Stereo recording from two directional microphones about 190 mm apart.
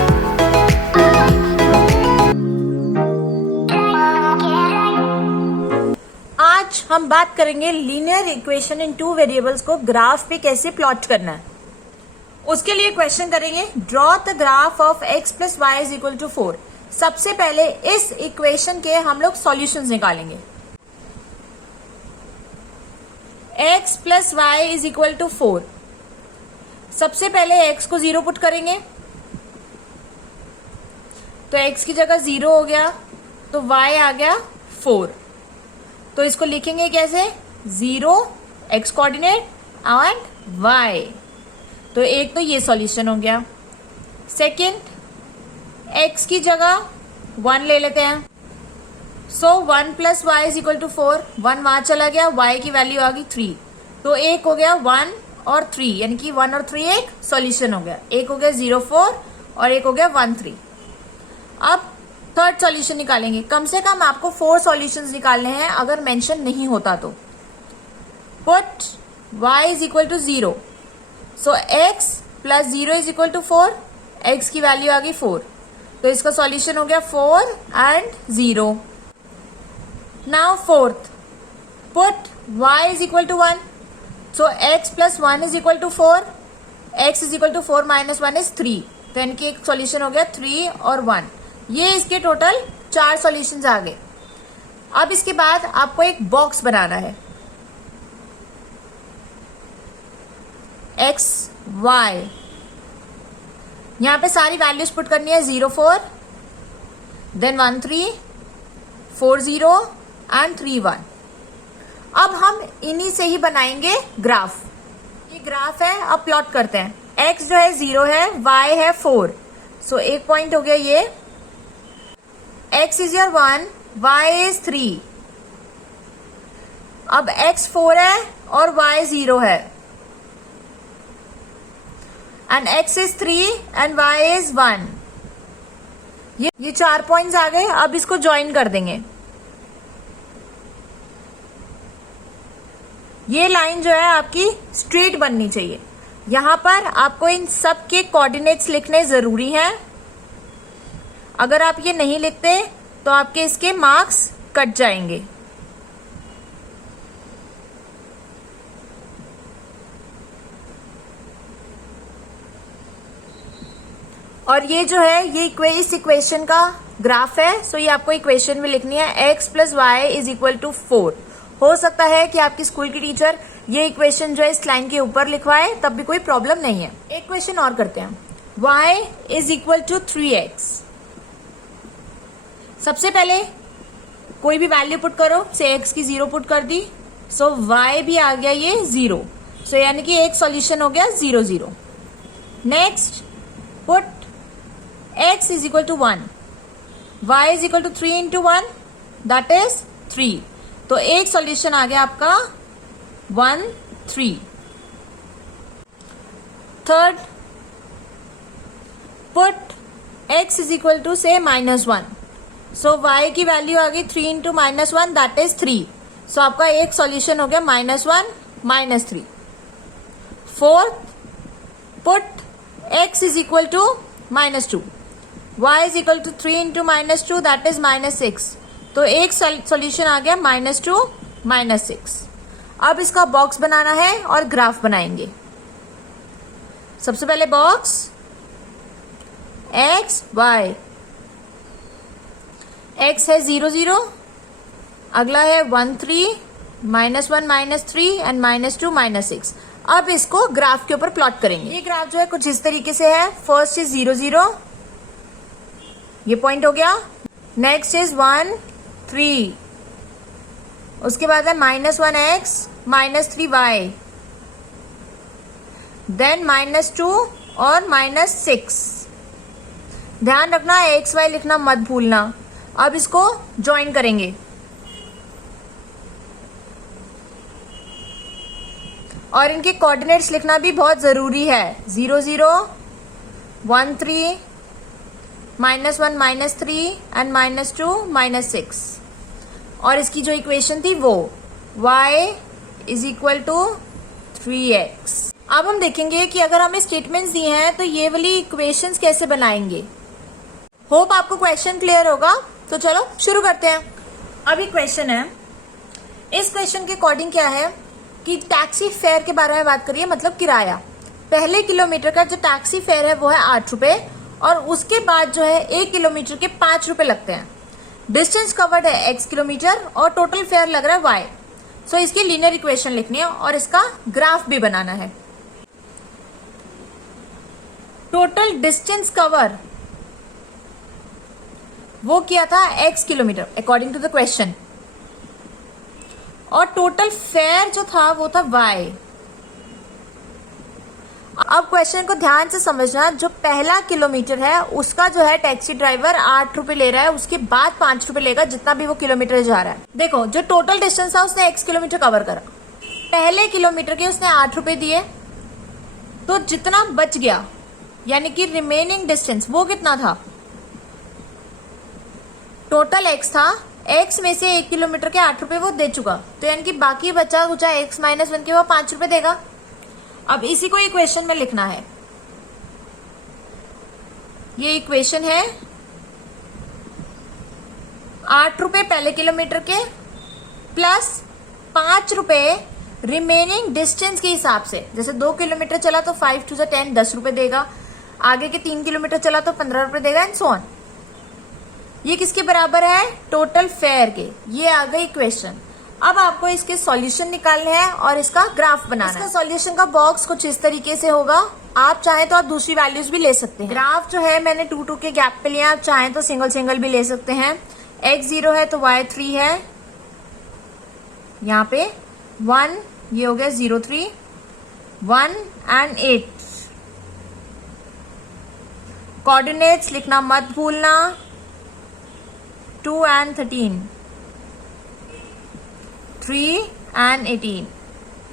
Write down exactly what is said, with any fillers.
आज हम बात करेंगे linear equation in two variables को ग्राफ पे कैसे प्लॉट करना है। उसके लिए क्वेश्चन करेंगे, draw the graph of x plus Y is equal to four. सबसे पहले इस इक्वेशन के हम लोग सॉल्यूशंस निकालेंगे। x plus Y is equal to four. सबसे पहले x को जीरो पुट करेंगे तो x की जगह जीरो हो गया तो y आ गया फोर। तो इसको लिखेंगे कैसे, zero x coordinate and y। तो एक तो ये सॉल्यूशन हो गया। सेकंड, x की जगह वन ले लेते हैं। So one plus Y is equal to four. One वहां चला गया, y की वैल्यू आ गई थ्री। तो एक हो गया वन और थ्री, यानी कि वन और थ्री एक सॉल्यूशन हो गया। एक हो गया जीरो फोर और एक हो गया वन थ्री। अब थर्ड सॉल्यूशन निकालेंगे। कम से कम आपको फोर सॉल्यूशंस निकालने हैं अगर मेंशन नहीं होता तो। Put y is equal to zero. So x plus zero is equal to four. x की वैल्यू आ गई फोर, तो इसका सॉल्यूशन हो गया four and zero. Now fourth, put y is equal to one. So x plus one is equal to four. x is equal to four minus one is three. तो इनकी एक solution हो गया three और one. ये इसके total चार solutions आ गए। अब इसके बाद आपको एक बॉक्स बनाना है। x y, यहां पे सारी वैल्यूज पुट करनी है। Zero four, then one three, four zero and three one. अब हम इन्हीं से ही बनाएंगे ग्राफ। ये ग्राफ है, अब प्लॉट करते हैं। x जो है जीरो है, y है फोर। सो so, एक पॉइंट हो गया ये। x is your one, y is three. अब x फोर है और y जीरो है, and x is three and y is one. ये ये चार पॉइंट्स आ गए। अब इसको ज्वाइन कर देंगे। ये लाइन जो है आपकी स्ट्रेट बननी चाहिए। यहां पर आपको इन सब के कोऑर्डिनेट्स लिखने जरूरी हैं। अगर आप ये नहीं लिखते तो आपके इसके मार्क्स कट जाएंगे। और ये जो है ये इस इक्वेशन का ग्राफ है। सो ये आपको इक्वेशन में लिखनी है, x plus Y is equal to four. हो सकता है कि आपकी स्कूल की टीचर ये इक्वेशन जो है इस लाइन के ऊपर लिखवाए, तब भी कोई प्रॉब्लम नहीं है। एक क्वेश्चन और करते हैं। y is equal to three x. सबसे पहले कोई भी वैल्यू पुट करो। से x की जीरो पुट कर दी, सो so y भी आ गया ये जीरो। सो so यानी कि एक सॉल्यूशन हो गया zero zero. Next, put x is equal to one, y is equal to three into one, that is three. तो एक सॉल्यूशन आ गया आपका one three. Third, put x is equal to से माइनस वन। सो y की value आ गई three into minus one, that is three. सो आपका एक solution हो गया minus one minus three. Fourth, put x is equal to minus two. Y is equal to three into minus two, that is minus six. तो एक solution आ गया minus two minus six. अब इसका box बनाना है और graph बनाएंगे. सबसे पहले बॉक्स x y. x है जीरो जीरो, अगला है one three, minus one minus three and minus two minus six. अब इसको ग्राफ के ऊपर प्लॉट करेंगे. ये ग्राफ जो है कुछ इस तरीके से है. फर्स्ट इज जीरो जीरो, ये पॉइंट हो गया. नेक्स्ट इज वन थ्री, उसके बाद है minus one x minus three Y, then minus two और माइनस सिक्स. ध्यान रखना एक्स वाई लिखना मत भूलना. अब इसको ज्वाइन करेंगे और इनके कोऑर्डिनेट्स लिखना भी बहुत जरूरी है. Zero zero, one three, minus one minus three and minus two minus six. और इसकी जो इक्वेशन थी वो y is equal to three x. अब हम देखेंगे कि अगर हमें स्टेटमेंट्स दी हैं तो ये वाली इक्वेशंस कैसे बनाएंगे. होप आपको क्वेश्चन क्लियर होगा. तो चलो शुरू करते हैं. अभी क्वेश्चन है, इस क्वेश्चन के अकॉर्डिंग क्या है कि टैक्सी फेयर के बारे में बात करिए, मतलब किराया. पहले किलोमीटर का जो टैक्सी फेयर है वो है आठ रुपए और उसके बाद जो है एक किलोमीटर के पांच रुपए लगते हैं. डिस्टेंस कवर्ड है एक्स किलोमीटर और टोटल फेयर लग रहा है वाई. सो so, इसकी लीनियर इक्वेशन लिखनी है और इसका ग्राफ भी बनाना है. टोटल डिस्टेंस कवर वो किया था x kilometre according to the question, और टोटल फेयर जो था वो था y. अब क्वेश्चन को ध्यान से समझना. जो पहला किलोमीटर है उसका जो है टैक्सी ड्राइवर आठ रुपए ले रहा है, उसके बाद पांच रुपए लेगा जितना भी वो किलोमीटर जा रहा है. देखो जो टोटल डिस्टेंस था उसने x किलोमीटर कवर करा. पहले किलोमीटर के उसने आठ रुपए दिए, तो जितना बच गया यानी कि रिमेनिंग डिस्टेंस वो कितना था. टोटल x था, x में से एक किलोमीटर के आठ रुपए वो दे चुका, तो यानी कि बाकी बचा कुछ x माइनस वन के वो पांच रुपए देगा. अब इसी को इक्वेशन में लिखना है. ये इक्वेशन है आठ रुपए पहले किलोमीटर के प्लस पांच रुपए रिमेनिंग डिस्टेंस के हिसाब से. जैसे दो किलोमीटर चला तो फाइव टू टेन, दस रुपए देगा. आगे के तीन किलोमीटर चला तो पंद्रह रुपए देगा एंड सो ऑन. ये किसके बराबर है, टोटल फेयर के. ये आ गई इक्वेशन. अब आपको इसके सॉल्यूशन निकालने हैं और इसका ग्राफ बनाना है. इसका सॉल्यूशन का बॉक्स कुछ इस तरीके से होगा. आप चाहें तो आप दूसरी वैल्यूज भी ले सकते हैं. ग्राफ जो है मैंने टू टू के गैप पे लिया, आप चाहें तो सिंगल सिंगल भी ले सकते हैं. x जीरो है तो y थ्री है, यहाँ पे वन, ये हो गया zero three, one and eight. Coordinates लिखना मत भूलना, to and thirteen, three and eighteen.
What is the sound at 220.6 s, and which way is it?
A woman's voice, 25° left (ahead or behind).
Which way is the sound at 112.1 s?
15° left (ahead or behind).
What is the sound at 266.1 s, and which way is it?
A woman's voice, 15° left (ahead or behind).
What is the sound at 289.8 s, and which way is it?
A woman's voice, 20° left (ahead or behind).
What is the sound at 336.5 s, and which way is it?
A woman's voice, 25° left (ahead or behind).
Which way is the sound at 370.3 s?
30° left (ahead or behind).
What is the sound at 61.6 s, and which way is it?
A woman's voice, 20° left (ahead or behind).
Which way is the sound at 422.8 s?
10° left (ahead or behind).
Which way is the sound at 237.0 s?
20° left (ahead or behind).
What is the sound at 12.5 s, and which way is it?
A woman's voice, centre (ahead or behind).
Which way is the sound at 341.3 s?
20° left (ahead or behind).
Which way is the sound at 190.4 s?
30° left (ahead or behind).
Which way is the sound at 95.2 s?
20° left (ahead or behind).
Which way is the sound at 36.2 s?
25° left (ahead or behind).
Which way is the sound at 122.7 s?
15° left (ahead or behind).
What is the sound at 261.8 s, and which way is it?
A woman's voice, 15° left (ahead or behind).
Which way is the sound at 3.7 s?
Centre (ahead or behind).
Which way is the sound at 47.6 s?
25° left (ahead or behind).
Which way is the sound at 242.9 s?
25° left (ahead or behind).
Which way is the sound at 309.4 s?
20° left (ahead or behind).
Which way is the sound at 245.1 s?
25° left (ahead or behind).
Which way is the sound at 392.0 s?
20° left (ahead or behind).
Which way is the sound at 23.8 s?
30° left (ahead or behind).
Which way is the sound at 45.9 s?
25° left (ahead or behind).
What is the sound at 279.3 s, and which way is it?
A woman's voice, 15° left (ahead or behind).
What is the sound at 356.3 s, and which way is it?
A woman's voice, 30° left (ahead or behind).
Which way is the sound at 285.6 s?
20° left (ahead or behind).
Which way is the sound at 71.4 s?
20° left (ahead or behind).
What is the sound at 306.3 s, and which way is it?
A woman's voice, 10° left (ahead or behind).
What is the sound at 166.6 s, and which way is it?
A woman's voice, 15° left (ahead or behind).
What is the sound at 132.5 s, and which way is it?
A woman's voice, 15° left (ahead or behind).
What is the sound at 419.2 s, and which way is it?
A woman's voice, 15° left (ahead or behind).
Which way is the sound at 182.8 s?
25° left (ahead or behind).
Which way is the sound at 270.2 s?
15° left (ahead or behind).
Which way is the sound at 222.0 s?
25° left (ahead or behind).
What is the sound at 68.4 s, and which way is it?
A woman's voice, 25° left (ahead or behind).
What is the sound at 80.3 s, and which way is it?
A woman's voice, 20° left (ahead or behind).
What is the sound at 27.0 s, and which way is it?
A woman's voice, 30° left (ahead or behind).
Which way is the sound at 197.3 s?
25° left (ahead or behind).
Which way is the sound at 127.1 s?
15° left (ahead or behind).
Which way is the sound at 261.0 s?
15° left (ahead or behind).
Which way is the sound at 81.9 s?
20° left (ahead or behind).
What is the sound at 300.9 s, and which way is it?
A woman's voice, 20° left (ahead or behind).